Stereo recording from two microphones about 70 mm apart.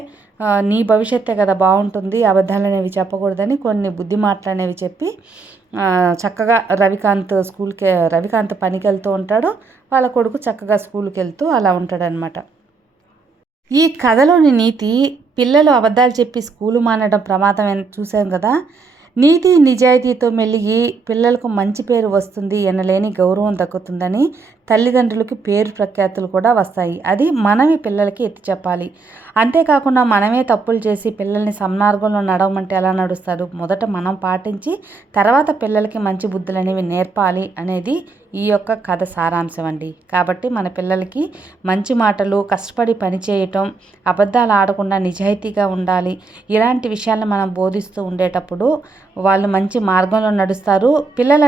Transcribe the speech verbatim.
నీ భవిష్యత్తే కదా బాగుంటుంది, అబద్ధాలు అనేవి చెప్పకూడదని కొన్ని బుద్ధి మాటలు అనేవి చెప్పి చక్కగా రవికాంత్ స్కూల్కి రవికాంత్ పనికి వెళ్తూ ఉంటాడు, వాళ్ళ కొడుకు చక్కగా స్కూల్కి వెళ్తూ అలా ఉంటాడనమాట. ఈ కథలోని నీతి, పిల్లలు అబద్ధాలు చెప్పి స్కూలు మానడం ప్రమాదం చూసాం కదా. నీతి నిజాయితీతో మెలిగి పిల్లలకు మంచి పేరు వస్తుంది, ఎనలేని గౌరవం దక్కుతుందని, తల్లిదండ్రులకి పేరు ప్రఖ్యాతులు కూడా వస్తాయి. అది మనమే పిల్లలకి ఎత్తి చెప్పాలి. అంతేకాకుండా మనమే తప్పులు చేసి పిల్లల్ని సన్మార్గంలో నడవమంటే ఎలా నడుస్తారు? మొదట మనం పాటించి తర్వాత పిల్లలకి మంచి బుద్ధులు అనేవి నేర్పాలి అనేది ఈ యొక్క కథ సారాంశం అండి. కాబట్టి మన పిల్లలకి మంచి మాటలు, కష్టపడి పని చేయటం, అబద్ధాలు ఆడకుండా నిజాయితీగా ఉండాలి, ఇలాంటి విషయాలను మనం బోధిస్తూ ఉండేటప్పుడు వాళ్ళు మంచి మార్గంలో నడుస్తారు. పిల్లల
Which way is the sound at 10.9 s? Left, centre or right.
Right.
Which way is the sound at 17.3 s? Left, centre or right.
Right.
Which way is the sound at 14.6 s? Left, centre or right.
Right.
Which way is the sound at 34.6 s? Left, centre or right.
Right.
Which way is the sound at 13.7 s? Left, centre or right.
Right.